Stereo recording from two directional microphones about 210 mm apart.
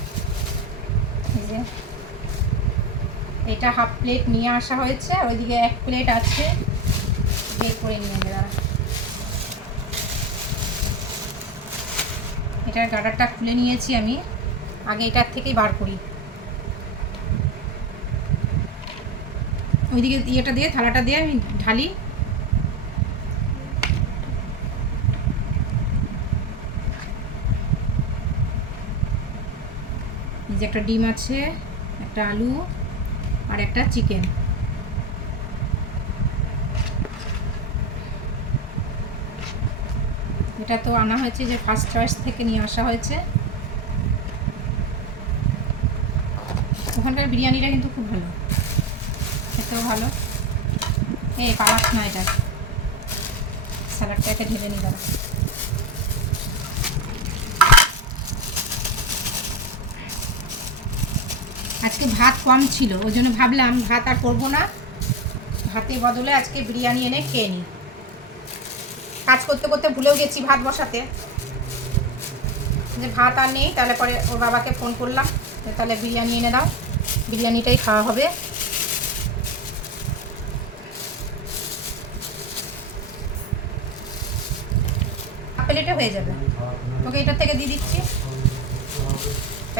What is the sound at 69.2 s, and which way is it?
A woman's voice, 15° right (ahead or behind).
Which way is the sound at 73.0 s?
15° right (ahead or behind).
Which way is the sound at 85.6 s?
10° right (ahead or behind).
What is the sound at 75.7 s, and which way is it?
A woman's voice, 15° right (ahead or behind).